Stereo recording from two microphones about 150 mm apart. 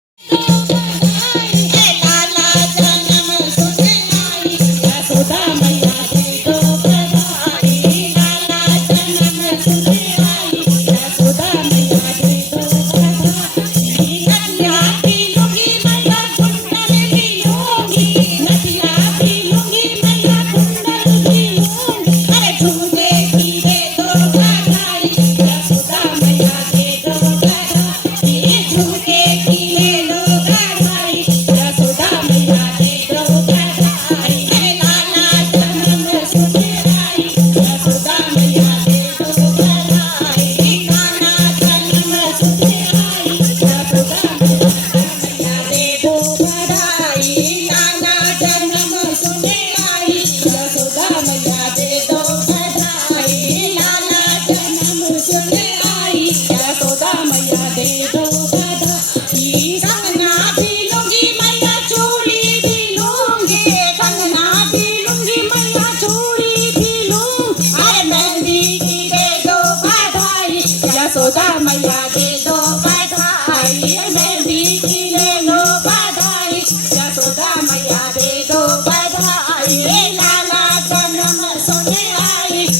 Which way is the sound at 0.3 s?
15° left (ahead or behind).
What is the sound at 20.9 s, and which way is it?
Music, 15° left (ahead or behind).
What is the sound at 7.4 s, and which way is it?
Music, 15° left (ahead or behind).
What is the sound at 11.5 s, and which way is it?
Music, 20° left (ahead or behind).